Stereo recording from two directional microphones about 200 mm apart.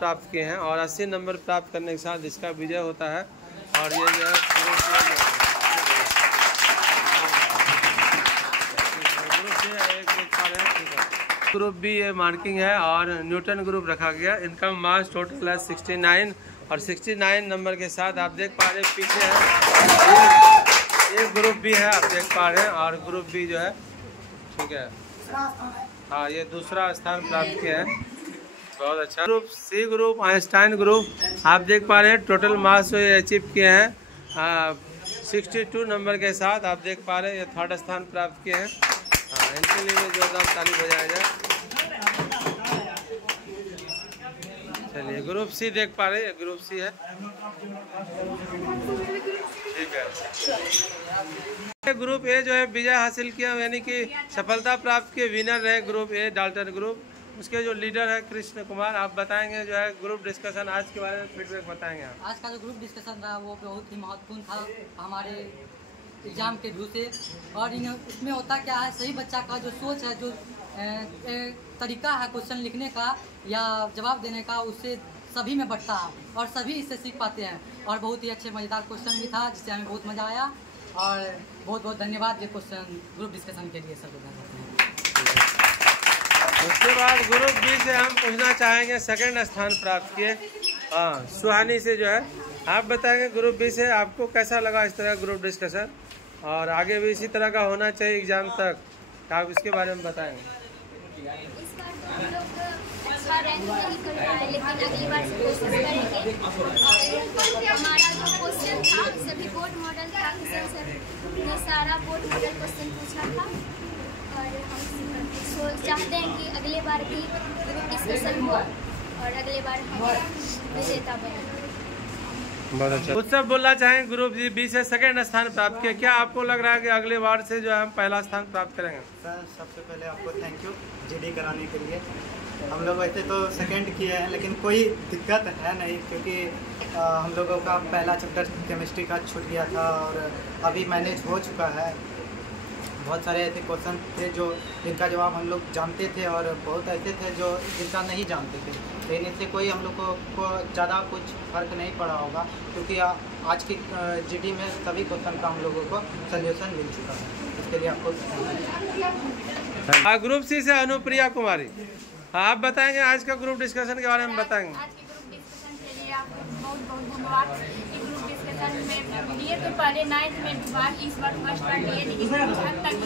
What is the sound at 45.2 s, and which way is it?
Speech, centre (ahead or behind).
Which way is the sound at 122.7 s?
15° right (ahead or behind).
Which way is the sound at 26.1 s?
5° right (ahead or behind).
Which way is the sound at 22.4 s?
5° right (ahead or behind).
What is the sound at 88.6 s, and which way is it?
A man's voice, 5° right (ahead or behind).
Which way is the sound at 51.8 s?
5° right (ahead or behind).